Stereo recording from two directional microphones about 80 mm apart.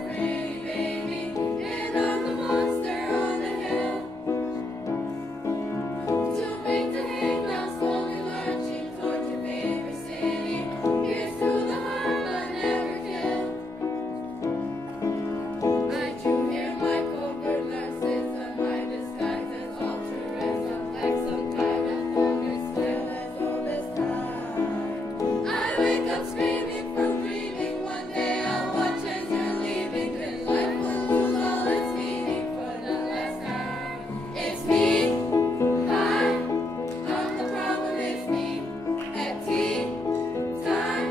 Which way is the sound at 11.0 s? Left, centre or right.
Centre.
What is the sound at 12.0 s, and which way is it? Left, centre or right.
Music, centre.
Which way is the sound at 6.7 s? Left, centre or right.
Centre.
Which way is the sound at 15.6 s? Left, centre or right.
Left.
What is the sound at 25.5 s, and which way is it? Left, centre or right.
Music, centre.